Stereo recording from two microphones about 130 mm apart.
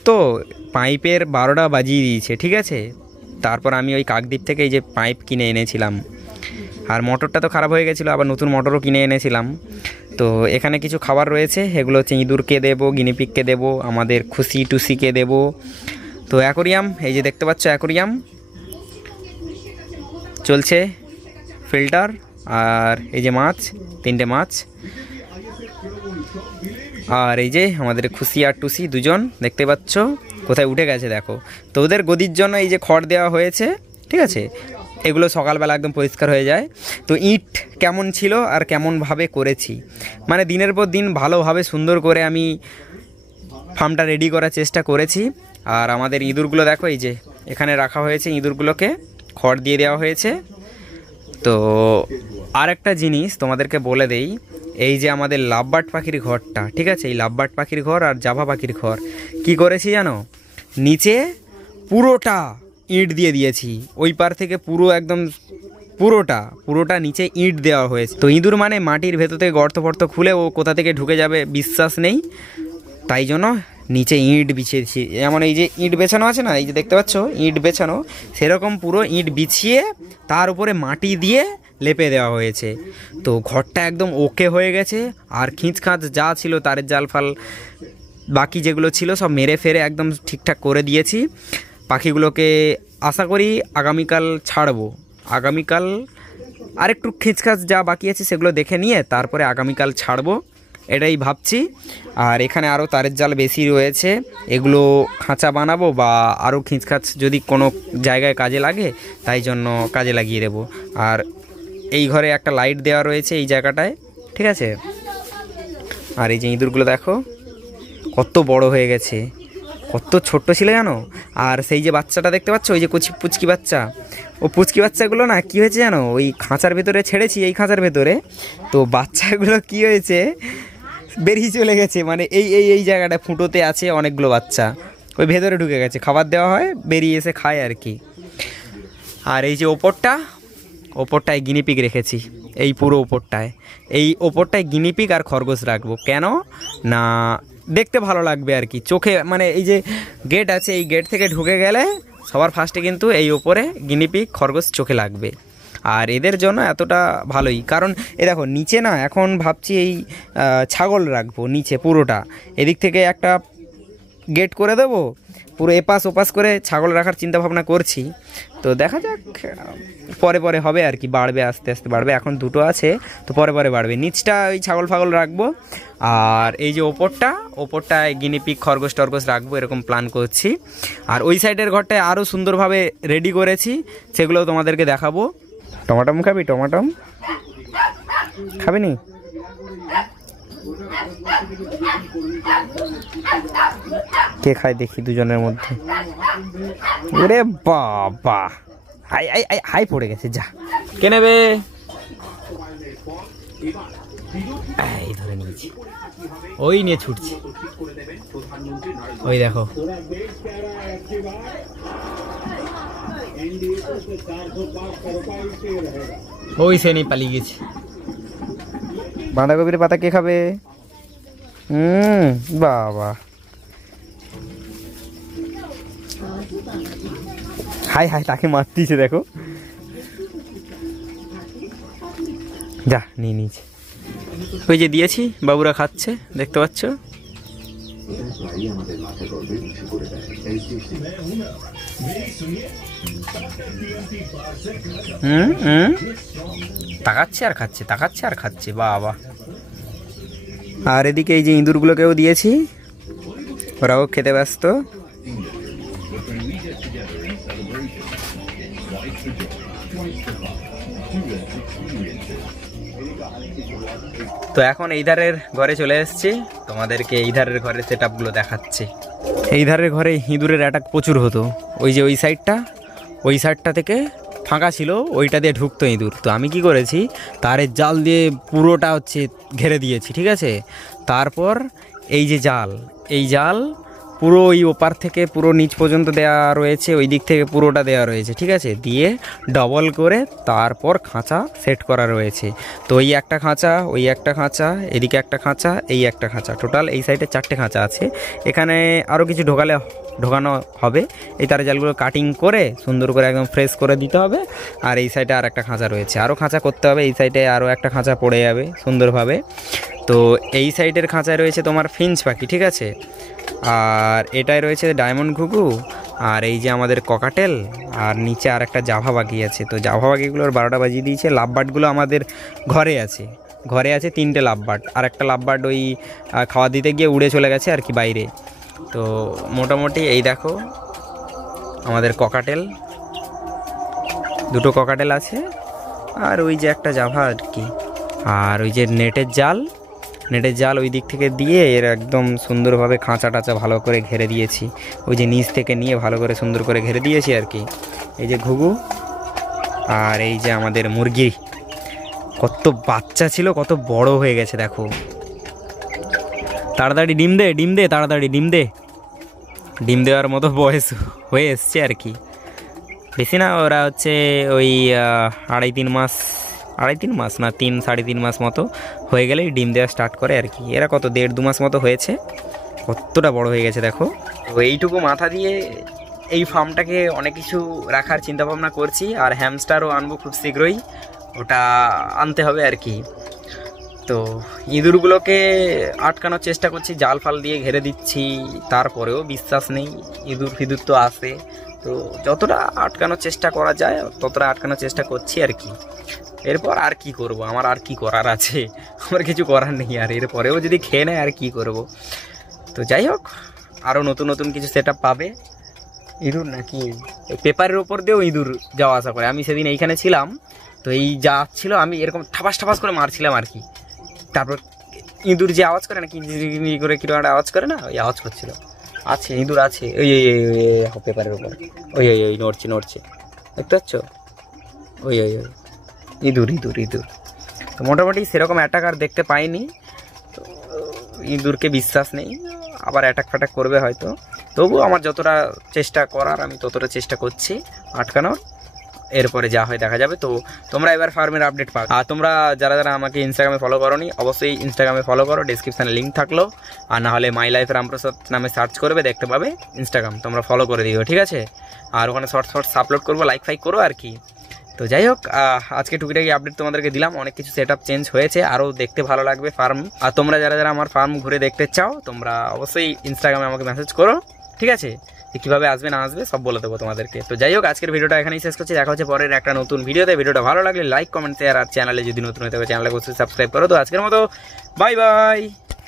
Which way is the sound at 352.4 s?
5° left (ahead or behind).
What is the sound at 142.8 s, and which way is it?
Speech, 15° right (ahead or behind).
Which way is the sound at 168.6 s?
15° right (ahead or behind).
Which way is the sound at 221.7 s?
Centre (ahead or behind).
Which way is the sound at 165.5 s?
30° left (ahead or behind).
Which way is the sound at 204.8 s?
45° right (ahead or behind).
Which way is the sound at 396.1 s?
5° right (ahead or behind).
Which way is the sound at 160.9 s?
20° left (ahead or behind).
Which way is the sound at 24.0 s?
5° left (ahead or behind).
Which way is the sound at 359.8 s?
Centre (ahead or behind).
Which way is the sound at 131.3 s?
20° left (ahead or behind).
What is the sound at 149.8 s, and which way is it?
Speech, centre (ahead or behind).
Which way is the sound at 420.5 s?
45° left (ahead or behind).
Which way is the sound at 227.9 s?
20° right (ahead or behind).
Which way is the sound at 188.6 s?
15° right (ahead or behind).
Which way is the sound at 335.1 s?
15° left (ahead or behind).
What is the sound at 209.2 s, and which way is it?
Speech, 65° right (ahead or behind).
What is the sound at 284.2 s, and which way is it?
Speech, 10° left (ahead or behind).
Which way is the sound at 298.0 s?
15° left (ahead or behind).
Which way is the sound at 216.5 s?
45° right (ahead or behind).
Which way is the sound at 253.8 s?
15° left (ahead or behind).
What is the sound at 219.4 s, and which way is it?
Speech, 5° right (ahead or behind).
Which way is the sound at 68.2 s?
10° left (ahead or behind).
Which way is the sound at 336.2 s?
Centre (ahead or behind).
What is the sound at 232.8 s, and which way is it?
Speech, 15° right (ahead or behind).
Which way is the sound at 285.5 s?
10° left (ahead or behind).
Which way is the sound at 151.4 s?
15° left (ahead or behind).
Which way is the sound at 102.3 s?
5° left (ahead or behind).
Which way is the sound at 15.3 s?
30° right (ahead or behind).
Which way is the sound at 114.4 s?
15° left (ahead or behind).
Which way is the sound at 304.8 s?
5° left (ahead or behind).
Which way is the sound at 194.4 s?
20° right (ahead or behind).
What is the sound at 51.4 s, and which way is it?
A man's voice, 5° left (ahead or behind).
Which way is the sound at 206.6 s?
50° right (ahead or behind).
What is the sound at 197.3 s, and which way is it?
Speech, 15° right (ahead or behind).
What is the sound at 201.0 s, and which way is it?
Speech, 45° right (ahead or behind).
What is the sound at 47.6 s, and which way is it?
A man's voice, 5° left (ahead or behind).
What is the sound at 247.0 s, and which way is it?
Speech, 5° left (ahead or behind).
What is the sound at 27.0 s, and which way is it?
Speech, 5° left (ahead or behind).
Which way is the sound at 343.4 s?
25° left (ahead or behind).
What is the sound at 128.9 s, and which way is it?
Speech, 15° left (ahead or behind).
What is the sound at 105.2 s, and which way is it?
Speech, 15° left (ahead or behind).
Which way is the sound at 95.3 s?
5° left (ahead or behind).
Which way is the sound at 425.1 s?
40° left (ahead or behind).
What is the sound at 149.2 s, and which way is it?
Speech, 20° right (ahead or behind).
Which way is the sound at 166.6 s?
5° left (ahead or behind).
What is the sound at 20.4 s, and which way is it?
Speech, 10° left (ahead or behind).